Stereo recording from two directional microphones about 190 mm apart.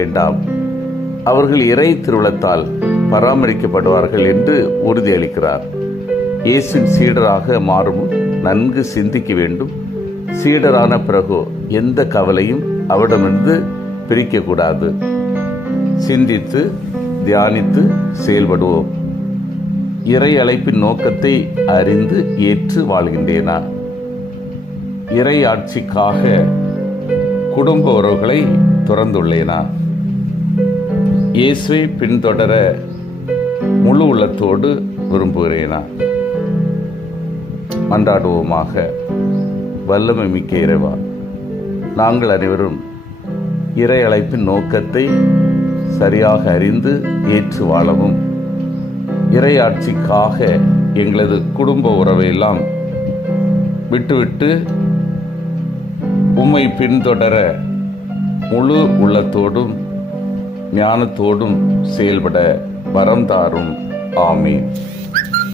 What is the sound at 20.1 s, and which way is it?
Speech, 20° left (ahead or behind).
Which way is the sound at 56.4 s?
30° left (ahead or behind).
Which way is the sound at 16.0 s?
20° left (ahead or behind).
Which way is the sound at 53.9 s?
25° left (ahead or behind).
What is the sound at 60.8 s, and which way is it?
Speech, 25° left (ahead or behind).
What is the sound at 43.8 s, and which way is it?
Speech, 20° left (ahead or behind).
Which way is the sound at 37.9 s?
15° left (ahead or behind).